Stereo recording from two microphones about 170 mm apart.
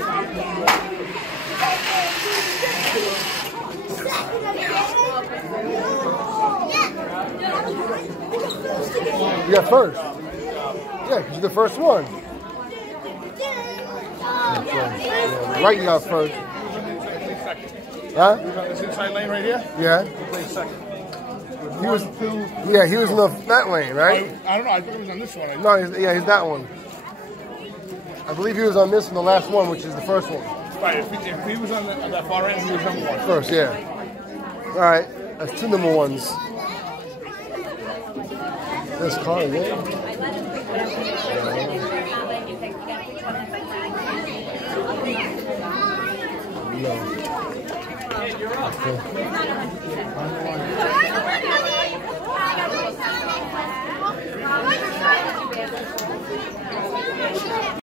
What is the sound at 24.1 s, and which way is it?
Speech, 55° left (ahead or behind).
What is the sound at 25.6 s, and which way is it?
A man's voice, 15° left (ahead or behind).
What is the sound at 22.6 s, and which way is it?
A man's voice, 15° left (ahead or behind).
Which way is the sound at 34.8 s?
10° left (ahead or behind).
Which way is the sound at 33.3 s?
5° left (ahead or behind).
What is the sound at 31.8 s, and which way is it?
Speech, 30° left (ahead or behind).